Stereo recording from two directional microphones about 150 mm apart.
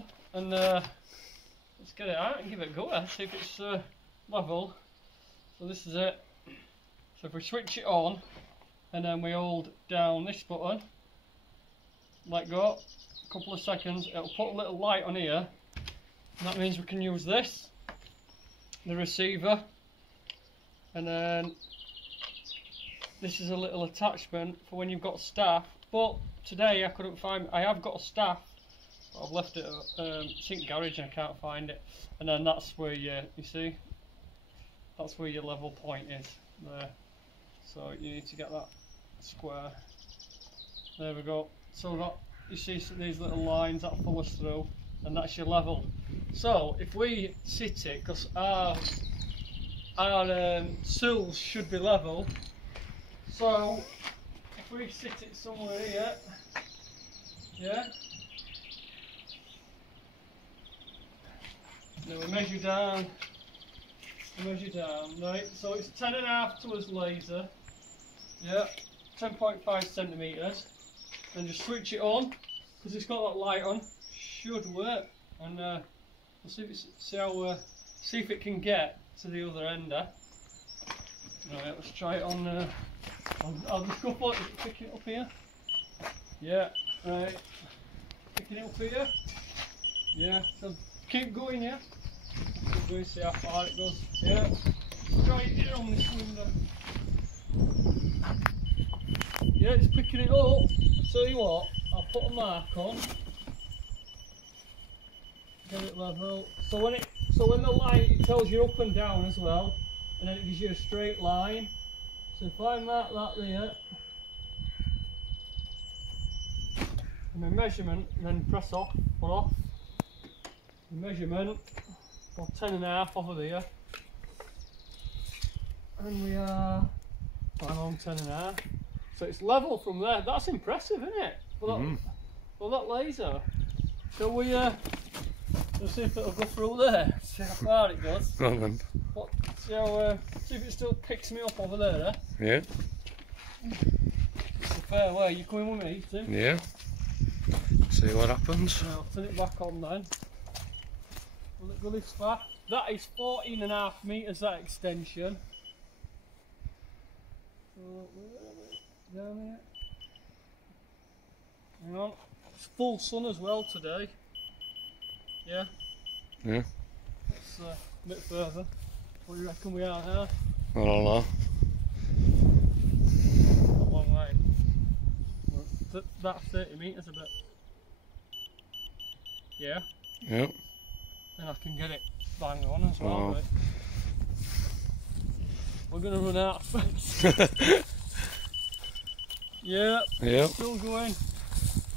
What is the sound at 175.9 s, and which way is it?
Speech, 5° left (ahead or behind).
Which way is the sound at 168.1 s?
10° right (ahead or behind).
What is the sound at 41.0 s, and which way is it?
Speech, 15° left (ahead or behind).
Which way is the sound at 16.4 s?
Centre (ahead or behind).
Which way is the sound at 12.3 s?
5° left (ahead or behind).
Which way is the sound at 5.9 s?
5° left (ahead or behind).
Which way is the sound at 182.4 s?
10° right (ahead or behind).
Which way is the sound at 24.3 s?
10° left (ahead or behind).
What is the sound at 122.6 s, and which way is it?
Speech, 15° right (ahead or behind).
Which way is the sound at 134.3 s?
5° right (ahead or behind).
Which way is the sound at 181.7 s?
Centre (ahead or behind).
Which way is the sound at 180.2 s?
5° right (ahead or behind).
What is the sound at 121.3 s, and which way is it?
Speech, 10° right (ahead or behind).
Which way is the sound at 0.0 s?
5° right (ahead or behind).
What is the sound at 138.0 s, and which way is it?
Speech, 15° right (ahead or behind).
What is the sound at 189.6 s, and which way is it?
Speech, centre (ahead or behind).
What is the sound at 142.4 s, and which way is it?
Speech, 15° right (ahead or behind).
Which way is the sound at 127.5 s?
10° right (ahead or behind).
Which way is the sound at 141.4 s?
10° left (ahead or behind).